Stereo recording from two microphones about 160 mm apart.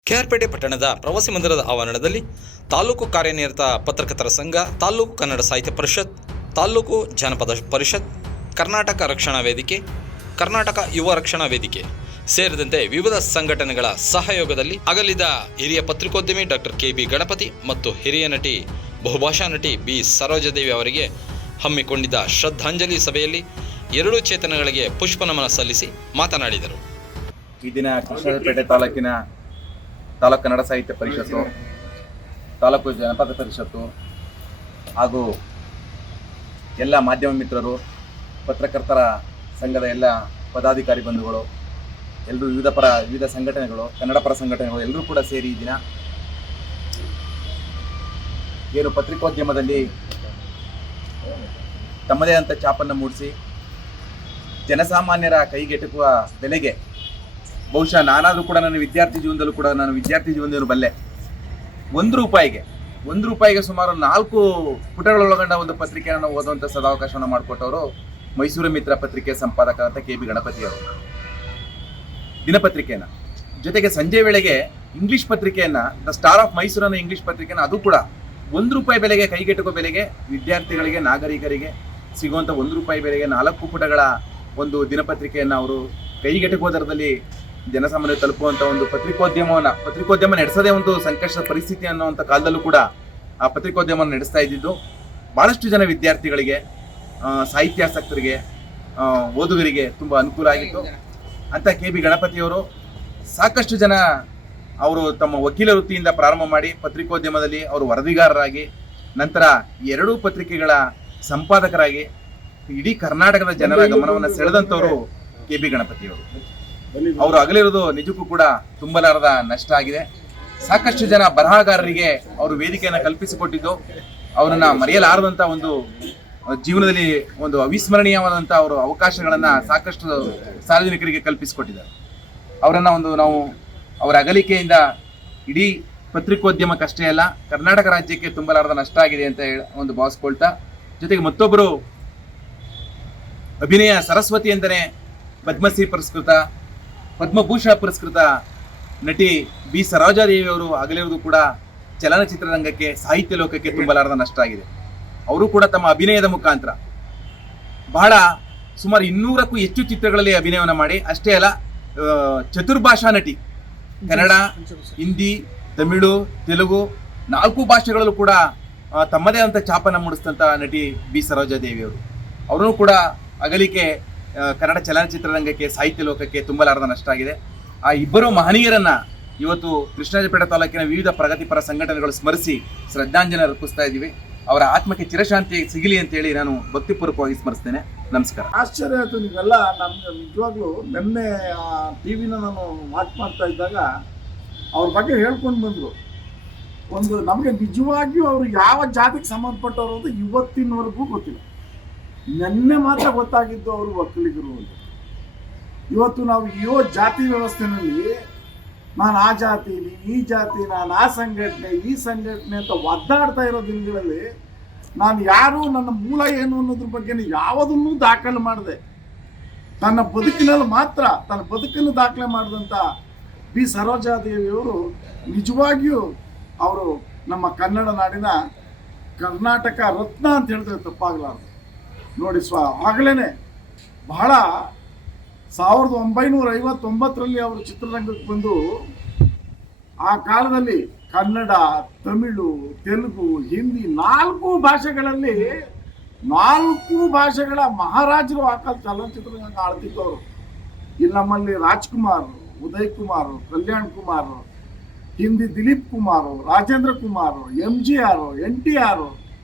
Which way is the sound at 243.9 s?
5° left (ahead or behind).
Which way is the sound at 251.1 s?
10° left (ahead or behind).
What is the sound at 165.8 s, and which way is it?
A man's voice, 5° left (ahead or behind).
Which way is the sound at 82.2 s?
5° right (ahead or behind).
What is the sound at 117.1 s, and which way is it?
A man's voice, 5° right (ahead or behind).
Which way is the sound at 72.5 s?
5° right (ahead or behind).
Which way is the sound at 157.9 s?
5° left (ahead or behind).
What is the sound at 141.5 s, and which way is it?
A man's voice, centre (ahead or behind).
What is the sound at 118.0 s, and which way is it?
Speech, 5° right (ahead or behind).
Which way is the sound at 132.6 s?
5° left (ahead or behind).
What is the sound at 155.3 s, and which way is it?
A man's voice, centre (ahead or behind).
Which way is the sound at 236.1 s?
10° left (ahead or behind).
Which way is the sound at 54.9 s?
20° right (ahead or behind).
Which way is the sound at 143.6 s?
Centre (ahead or behind).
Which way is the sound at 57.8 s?
15° right (ahead or behind).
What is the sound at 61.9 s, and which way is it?
A man's voice, centre (ahead or behind).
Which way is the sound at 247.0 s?
5° left (ahead or behind).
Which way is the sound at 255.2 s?
10° left (ahead or behind).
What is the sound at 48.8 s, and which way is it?
Speech, 25° right (ahead or behind).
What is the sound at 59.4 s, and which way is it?
A man's voice, 5° right (ahead or behind).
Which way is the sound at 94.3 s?
5° right (ahead or behind).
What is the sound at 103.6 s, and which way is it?
A man's voice, centre (ahead or behind).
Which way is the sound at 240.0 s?
5° left (ahead or behind).